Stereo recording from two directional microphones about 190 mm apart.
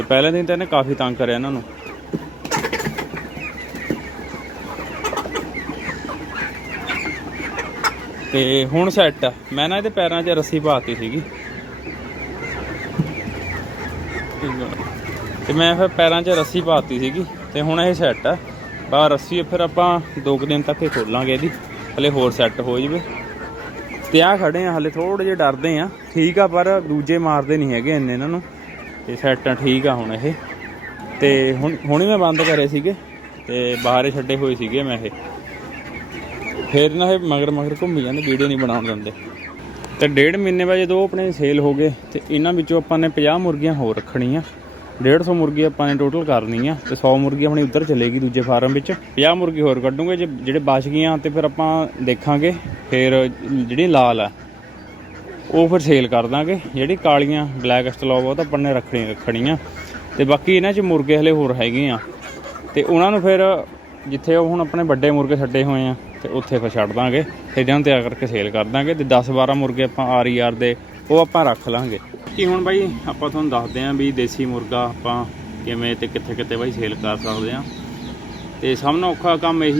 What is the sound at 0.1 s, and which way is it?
Speech, 10° right (ahead or behind).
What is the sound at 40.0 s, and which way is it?
Speech, centre (ahead or behind).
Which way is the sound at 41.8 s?
20° left (ahead or behind).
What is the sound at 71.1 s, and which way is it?
Speech, 15° right (ahead or behind).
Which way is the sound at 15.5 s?
Centre (ahead or behind).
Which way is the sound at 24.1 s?
25° right (ahead or behind).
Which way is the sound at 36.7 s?
25° right (ahead or behind).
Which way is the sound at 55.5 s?
Centre (ahead or behind).